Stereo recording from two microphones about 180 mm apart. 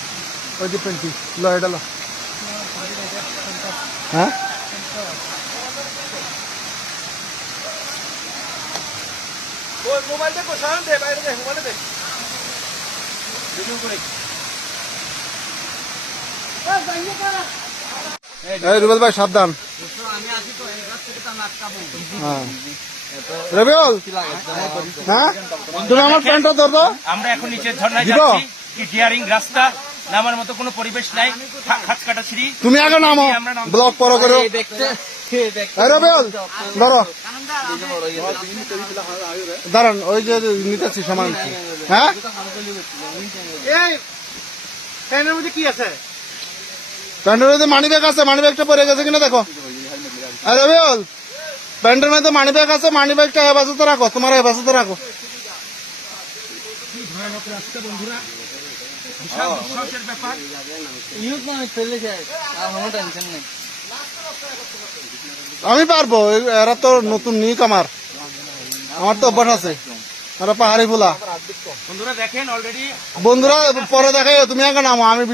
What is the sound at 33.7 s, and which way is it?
Speech, 10° left (ahead or behind).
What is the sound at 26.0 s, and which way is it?
Speech, 10° left (ahead or behind).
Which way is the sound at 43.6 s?
15° left (ahead or behind).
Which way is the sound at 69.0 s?
Centre (ahead or behind).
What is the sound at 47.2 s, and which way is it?
A man's voice, centre (ahead or behind).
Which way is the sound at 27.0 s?
Centre (ahead or behind).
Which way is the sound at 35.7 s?
15° left (ahead or behind).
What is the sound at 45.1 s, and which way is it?
Speech, 10° left (ahead or behind).